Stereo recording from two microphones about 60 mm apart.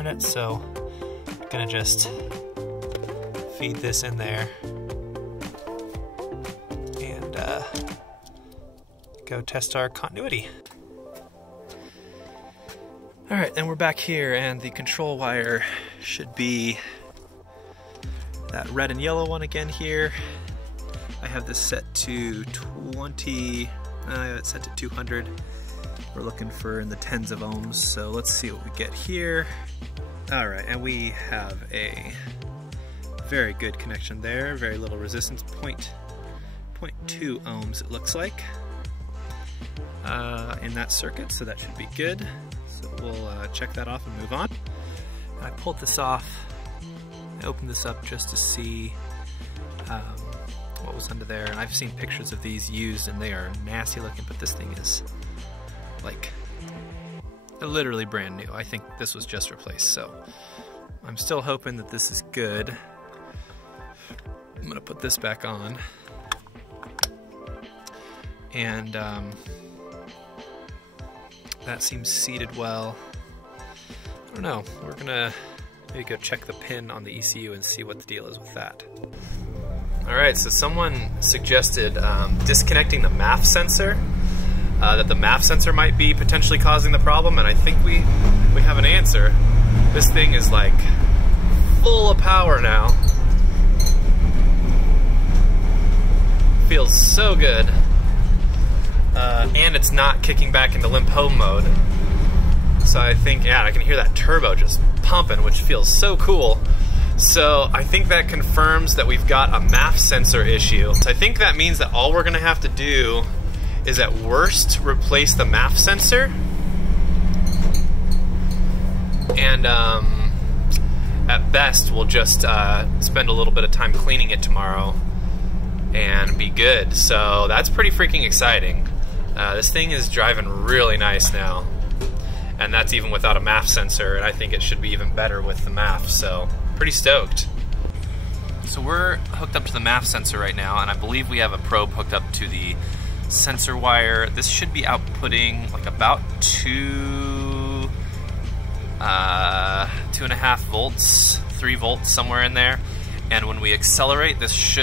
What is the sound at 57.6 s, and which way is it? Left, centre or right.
Speech, right.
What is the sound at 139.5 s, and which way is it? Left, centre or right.
Speech, centre.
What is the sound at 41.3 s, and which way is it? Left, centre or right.
Speech, right.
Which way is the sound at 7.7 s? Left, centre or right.
Centre.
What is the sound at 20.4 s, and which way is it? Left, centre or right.
Music, centre.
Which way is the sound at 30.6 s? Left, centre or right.
Right.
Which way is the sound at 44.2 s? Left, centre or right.
Centre.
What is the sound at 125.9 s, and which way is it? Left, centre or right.
Speech, right.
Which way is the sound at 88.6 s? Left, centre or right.
Right.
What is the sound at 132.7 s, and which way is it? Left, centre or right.
Speech, right.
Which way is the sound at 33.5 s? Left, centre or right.
Right.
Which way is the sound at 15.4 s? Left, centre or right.
Centre.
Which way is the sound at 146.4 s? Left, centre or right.
Right.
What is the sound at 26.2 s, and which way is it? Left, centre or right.
Speech, right.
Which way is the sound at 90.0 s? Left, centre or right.
Right.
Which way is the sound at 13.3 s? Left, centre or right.
Right.